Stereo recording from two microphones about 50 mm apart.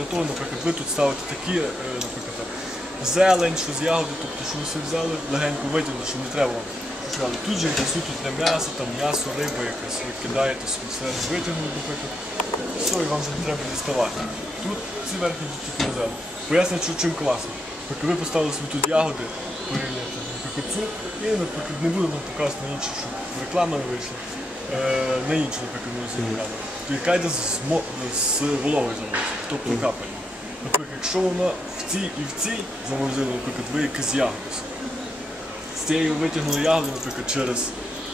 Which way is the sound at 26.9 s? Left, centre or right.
Centre.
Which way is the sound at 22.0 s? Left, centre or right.
Centre.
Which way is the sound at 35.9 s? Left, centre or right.
Centre.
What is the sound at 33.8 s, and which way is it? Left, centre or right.
Speech, centre.